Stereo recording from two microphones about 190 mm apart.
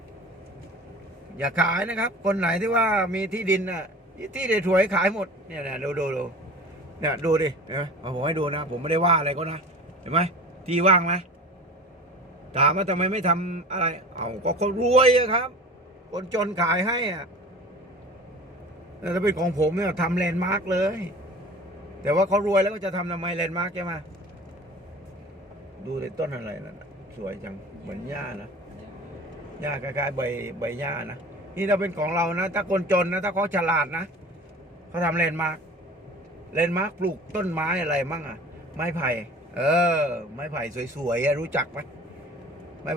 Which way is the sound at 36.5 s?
15° right (ahead or behind).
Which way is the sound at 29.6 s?
15° right (ahead or behind).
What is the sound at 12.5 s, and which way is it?
A man's voice, 35° right (ahead or behind).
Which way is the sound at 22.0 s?
15° right (ahead or behind).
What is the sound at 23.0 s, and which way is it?
A man's voice, 30° right (ahead or behind).